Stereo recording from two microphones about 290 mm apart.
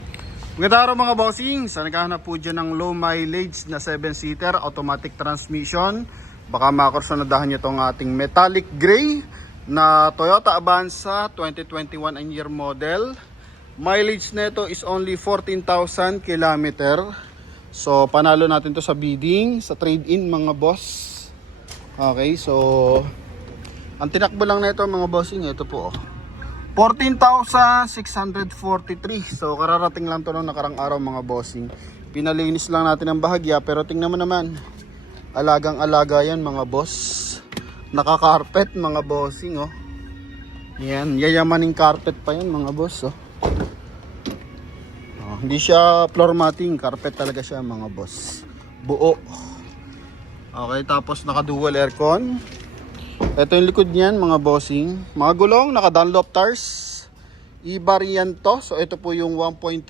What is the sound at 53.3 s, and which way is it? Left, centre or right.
Speech, right.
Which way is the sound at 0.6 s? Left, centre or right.
Centre.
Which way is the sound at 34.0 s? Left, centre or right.
Centre.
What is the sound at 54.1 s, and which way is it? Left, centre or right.
Speech, centre.